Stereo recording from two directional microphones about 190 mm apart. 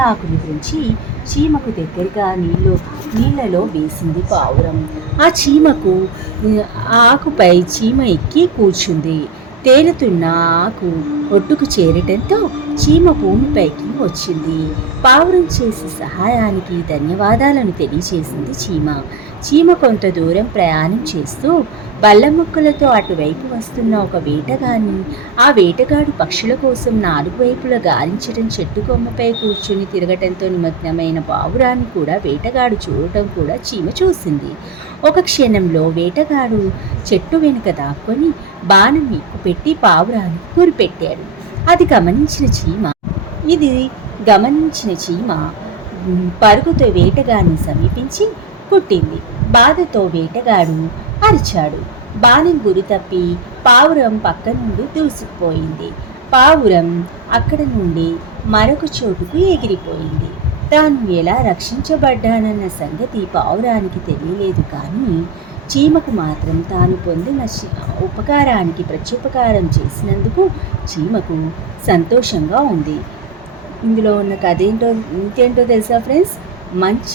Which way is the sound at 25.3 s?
60° right (ahead or behind).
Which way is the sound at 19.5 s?
55° right (ahead or behind).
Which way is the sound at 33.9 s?
55° right (ahead or behind).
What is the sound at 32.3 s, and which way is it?
A woman's voice, 60° right (ahead or behind).